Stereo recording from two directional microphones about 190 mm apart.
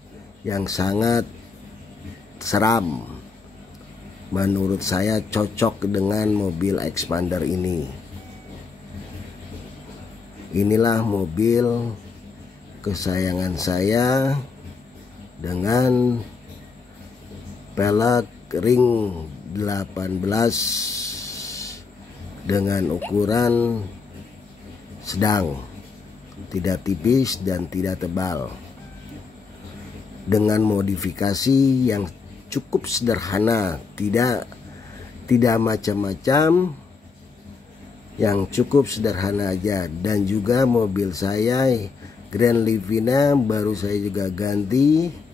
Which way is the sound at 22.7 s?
15° left (ahead or behind).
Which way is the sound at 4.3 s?
10° left (ahead or behind).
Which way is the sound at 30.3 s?
15° left (ahead or behind).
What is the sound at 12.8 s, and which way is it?
Speech, 15° left (ahead or behind).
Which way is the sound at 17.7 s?
15° left (ahead or behind).